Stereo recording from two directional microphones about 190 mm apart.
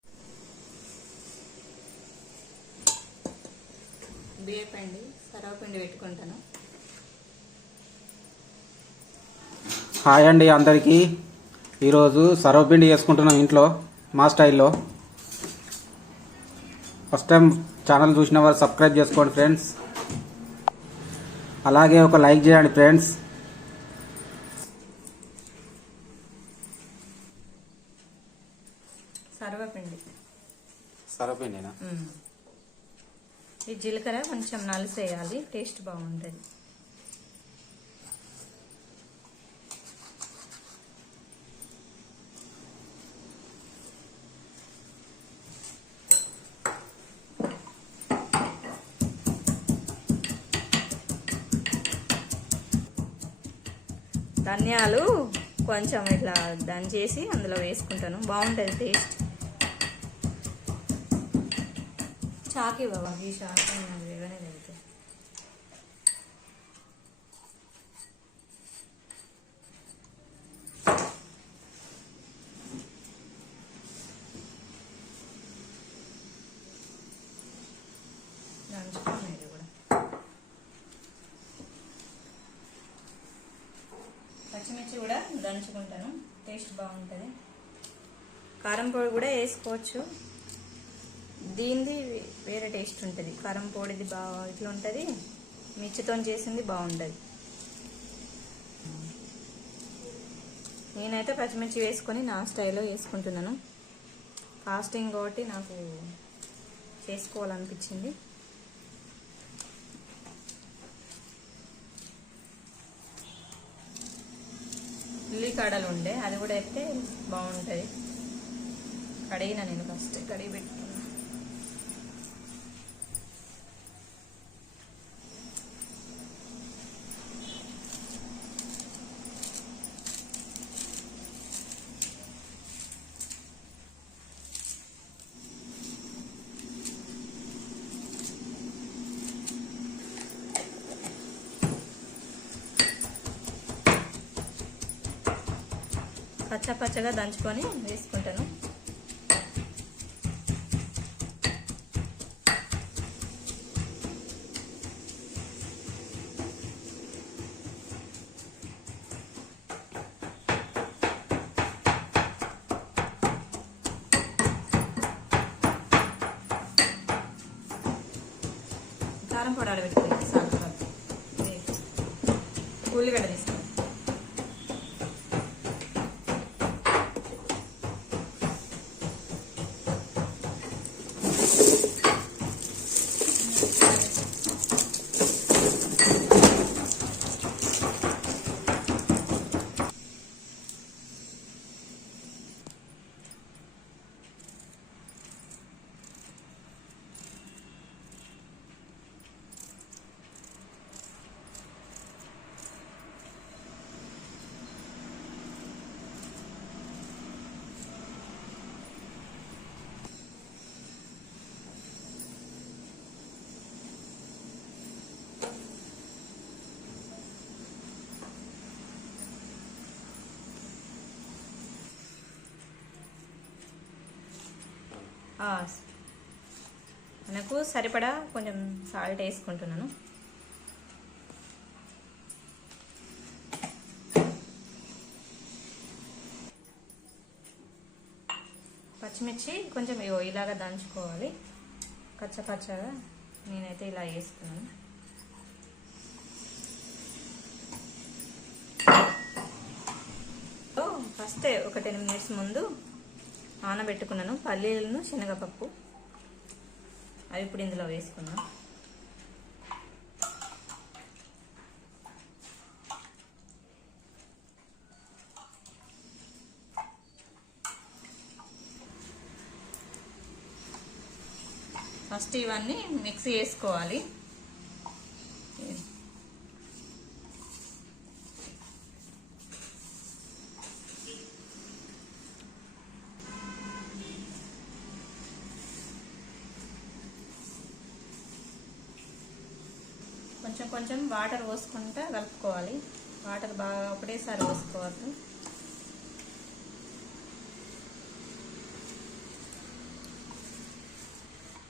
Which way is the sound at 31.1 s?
5° left (ahead or behind).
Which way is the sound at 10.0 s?
10° left (ahead or behind).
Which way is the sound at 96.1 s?
15° left (ahead or behind).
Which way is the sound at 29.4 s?
5° left (ahead or behind).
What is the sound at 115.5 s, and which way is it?
Speech, 10° right (ahead or behind).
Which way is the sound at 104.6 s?
15° left (ahead or behind).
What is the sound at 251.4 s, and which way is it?
A woman's voice, 10° left (ahead or behind).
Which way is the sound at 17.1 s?
10° left (ahead or behind).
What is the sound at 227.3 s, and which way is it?
A woman's voice, centre (ahead or behind).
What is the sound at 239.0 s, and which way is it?
A woman's voice, 5° right (ahead or behind).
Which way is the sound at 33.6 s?
5° left (ahead or behind).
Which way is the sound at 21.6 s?
10° left (ahead or behind).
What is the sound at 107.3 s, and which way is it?
A woman's voice, 10° left (ahead or behind).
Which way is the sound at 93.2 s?
15° left (ahead or behind).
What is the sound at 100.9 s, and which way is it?
A woman's voice, 15° left (ahead or behind).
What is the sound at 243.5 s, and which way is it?
A woman's voice, centre (ahead or behind).